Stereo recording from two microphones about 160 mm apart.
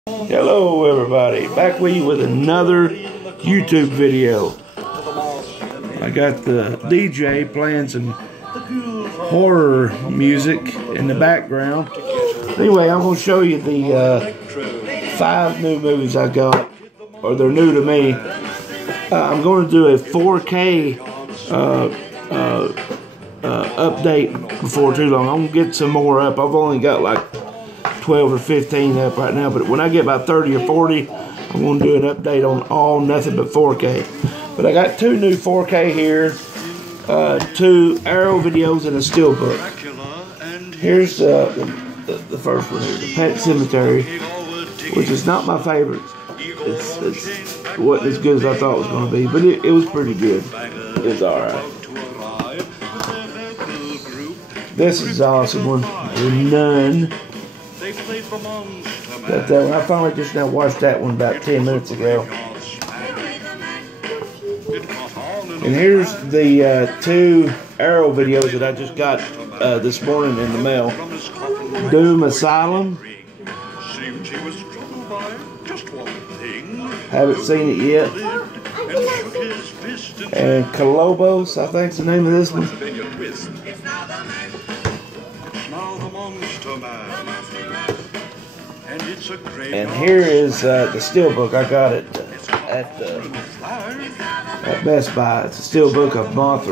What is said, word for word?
Hello everybody, back with you with another YouTube video. I got the D J playing some horror music in the background. Anyway, I'm going to show you the uh, five new movies I got, or they're new to me. Uh, I'm going to do a four K uh, uh, uh, update before too long. I'm going to get some more up. I've only got like twelve or fifteen up right now, but when I get about thirty or forty, I'm going to do an update on all nothing but four K. But I got two new four K here, uh, two Arrow videos and a Steelbook. Here's uh, the, the, the first one here, the Pet Cemetery, which is not my favorite. It's, it's it wasn't as good as I thought it was going to be, but it, it was pretty good. It's alright. This is an awesome one, The Nun. Got that one. I finally just now watched that one about ten minutes ago. And here's the uh, two Arrow videos that I just got uh, this morning in the mail. Doom Asylum. Haven't seen it yet. And Colobos, I think's the name of this one. And here is uh, the Steelbook. I got it at, uh, at Best Buy. It's a Steelbook of Mothra.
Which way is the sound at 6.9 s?
30° left (ahead or behind).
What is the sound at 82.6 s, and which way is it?
Speech, 5° left (ahead or behind).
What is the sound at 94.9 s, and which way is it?
Speech, 20° left (ahead or behind).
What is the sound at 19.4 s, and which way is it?
A man's voice, 10° left (ahead or behind).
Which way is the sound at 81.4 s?
25° left (ahead or behind).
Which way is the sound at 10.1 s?
30° left (ahead or behind).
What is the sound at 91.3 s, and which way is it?
Speech, 5° left (ahead or behind).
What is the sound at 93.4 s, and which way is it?
Music, 10° left (ahead or behind).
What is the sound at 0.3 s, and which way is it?
Speech, 5° left (ahead or behind).